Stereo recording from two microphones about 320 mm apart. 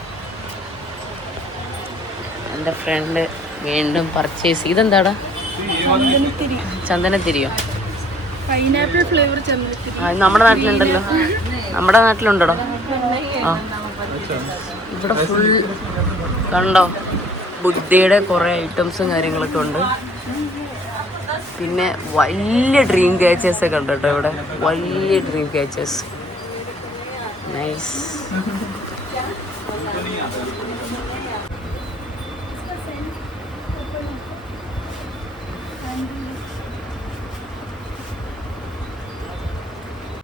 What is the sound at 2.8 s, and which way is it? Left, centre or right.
Speech, centre.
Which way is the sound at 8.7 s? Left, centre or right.
Right.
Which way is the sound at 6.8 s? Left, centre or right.
Centre.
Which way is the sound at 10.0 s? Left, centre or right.
Centre.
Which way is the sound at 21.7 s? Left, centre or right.
Centre.